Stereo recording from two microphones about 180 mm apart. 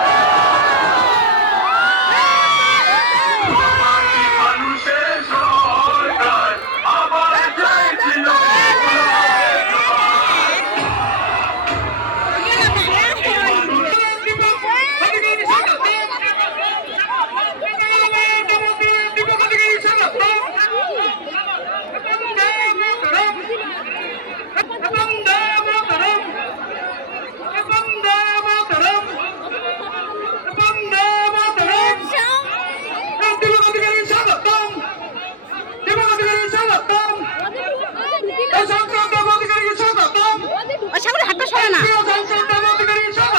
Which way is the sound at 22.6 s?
60° left (ahead or behind).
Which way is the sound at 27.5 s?
60° left (ahead or behind).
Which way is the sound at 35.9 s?
50° left (ahead or behind).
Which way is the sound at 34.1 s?
50° left (ahead or behind).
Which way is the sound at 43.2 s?
50° left (ahead or behind).